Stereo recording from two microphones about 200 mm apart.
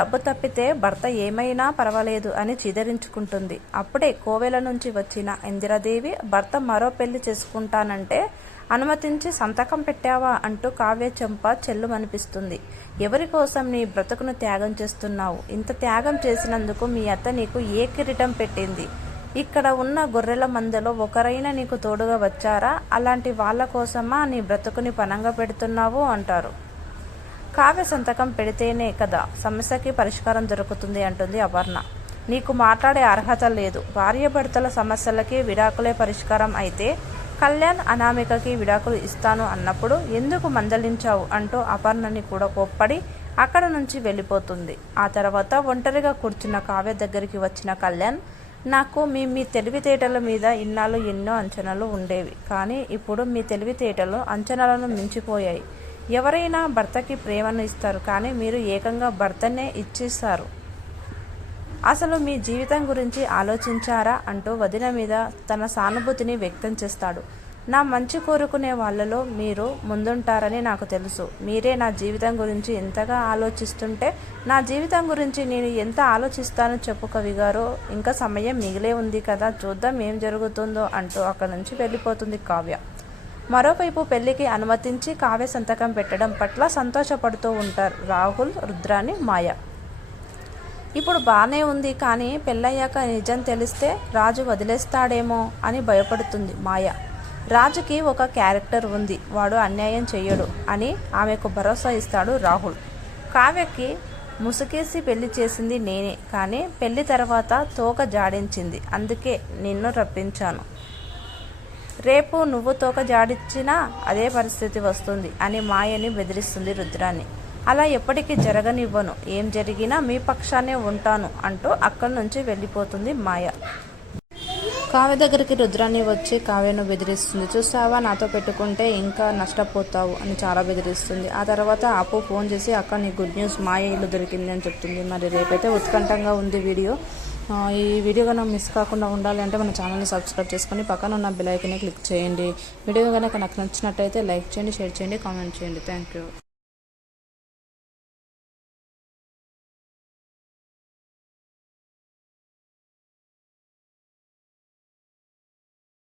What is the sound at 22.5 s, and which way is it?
A woman's voice, 5° right (ahead or behind).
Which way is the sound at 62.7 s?
5° right (ahead or behind).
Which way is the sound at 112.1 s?
Centre (ahead or behind).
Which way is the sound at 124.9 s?
20° left (ahead or behind).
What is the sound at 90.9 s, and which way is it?
A woman's voice, centre (ahead or behind).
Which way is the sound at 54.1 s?
5° left (ahead or behind).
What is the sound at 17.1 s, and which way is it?
A woman's voice, 10° right (ahead or behind).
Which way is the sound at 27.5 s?
5° right (ahead or behind).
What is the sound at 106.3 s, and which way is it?
A woman's voice, 5° right (ahead or behind).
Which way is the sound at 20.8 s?
10° left (ahead or behind).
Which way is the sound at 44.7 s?
5° right (ahead or behind).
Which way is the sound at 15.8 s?
10° right (ahead or behind).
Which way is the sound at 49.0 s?
5° left (ahead or behind).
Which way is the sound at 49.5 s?
5° right (ahead or behind).